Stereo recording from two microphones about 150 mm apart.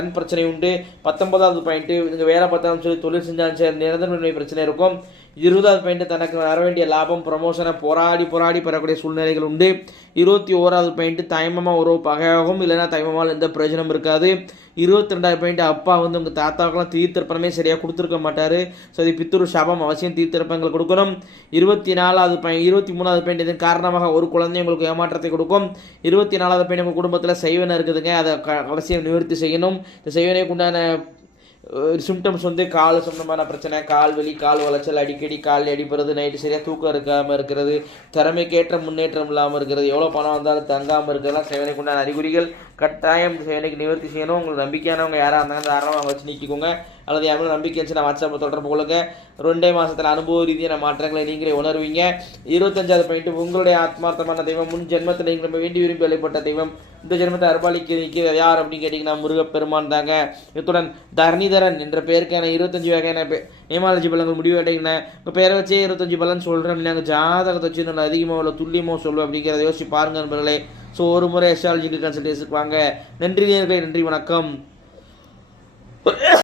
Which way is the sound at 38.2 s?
35° left (ahead or behind).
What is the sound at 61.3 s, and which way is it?
Speech, 30° left (ahead or behind).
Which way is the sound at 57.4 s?
30° left (ahead or behind).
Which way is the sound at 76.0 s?
30° left (ahead or behind).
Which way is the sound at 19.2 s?
20° left (ahead or behind).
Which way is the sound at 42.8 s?
15° left (ahead or behind).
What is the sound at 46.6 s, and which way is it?
Speech, 35° left (ahead or behind).